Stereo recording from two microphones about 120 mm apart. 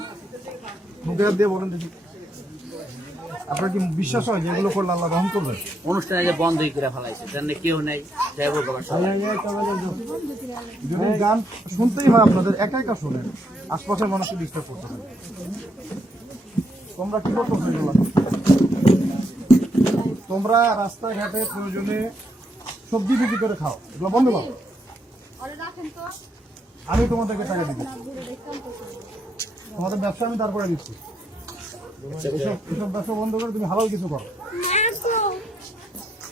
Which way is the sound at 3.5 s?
15° right (ahead or behind).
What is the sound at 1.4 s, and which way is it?
Speech, 20° right (ahead or behind).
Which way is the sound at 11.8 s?
30° right (ahead or behind).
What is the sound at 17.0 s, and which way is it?
Speech, 25° right (ahead or behind).